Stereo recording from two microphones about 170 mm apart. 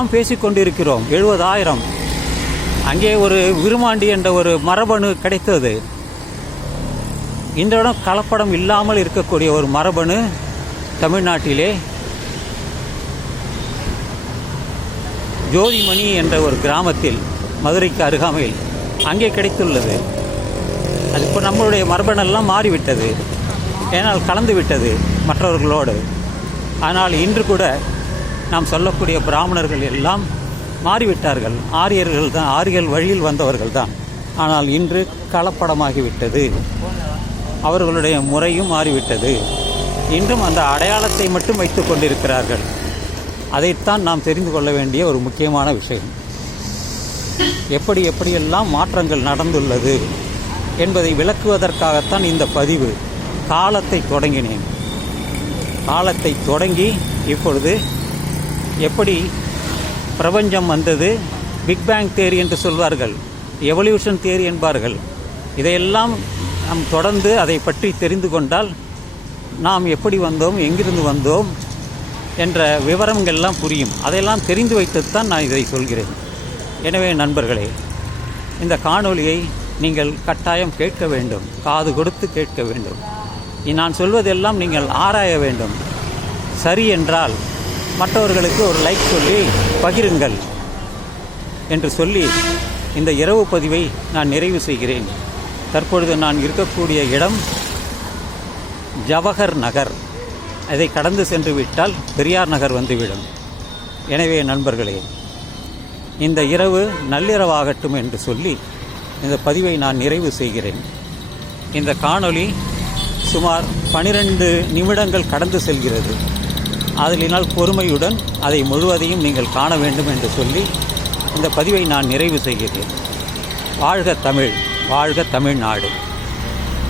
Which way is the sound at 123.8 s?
10° left (ahead or behind).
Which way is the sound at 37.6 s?
15° left (ahead or behind).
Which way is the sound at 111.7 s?
5° left (ahead or behind).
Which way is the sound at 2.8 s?
5° left (ahead or behind).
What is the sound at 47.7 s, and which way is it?
Speech, 20° left (ahead or behind).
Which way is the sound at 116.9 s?
15° left (ahead or behind).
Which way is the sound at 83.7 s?
10° left (ahead or behind).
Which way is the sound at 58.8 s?
10° left (ahead or behind).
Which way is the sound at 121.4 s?
15° left (ahead or behind).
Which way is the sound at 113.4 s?
15° left (ahead or behind).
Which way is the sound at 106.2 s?
15° left (ahead or behind).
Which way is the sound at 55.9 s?
15° left (ahead or behind).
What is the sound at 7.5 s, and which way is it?
Speech, 10° left (ahead or behind).